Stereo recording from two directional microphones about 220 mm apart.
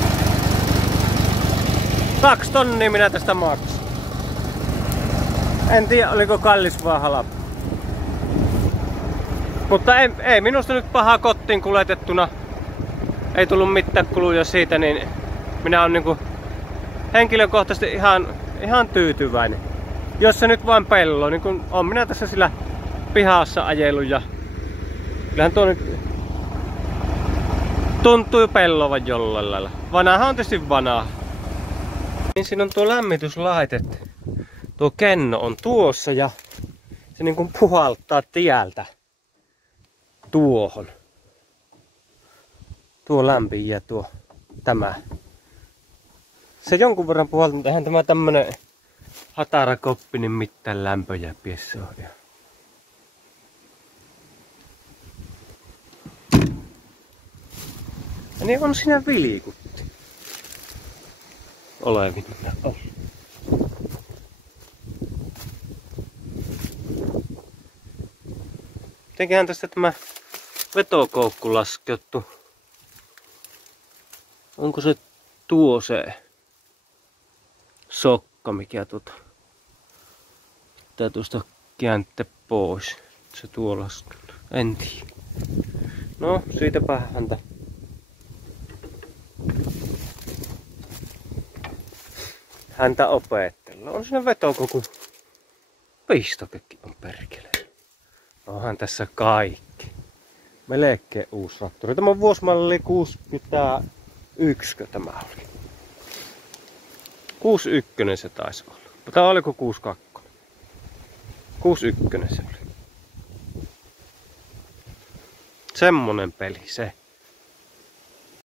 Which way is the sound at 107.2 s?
5° left (ahead or behind).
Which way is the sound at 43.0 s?
15° left (ahead or behind).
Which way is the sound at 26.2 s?
20° left (ahead or behind).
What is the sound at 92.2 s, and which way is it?
Speech, 10° left (ahead or behind).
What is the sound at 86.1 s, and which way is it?
Speech, 10° left (ahead or behind).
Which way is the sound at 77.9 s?
10° right (ahead or behind).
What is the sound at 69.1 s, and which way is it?
Speech, centre (ahead or behind).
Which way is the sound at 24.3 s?
50° left (ahead or behind).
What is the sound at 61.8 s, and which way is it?
Speech, 25° left (ahead or behind).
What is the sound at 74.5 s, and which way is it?
Speech, 20° left (ahead or behind).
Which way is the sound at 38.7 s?
20° left (ahead or behind).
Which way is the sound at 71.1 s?
Centre (ahead or behind).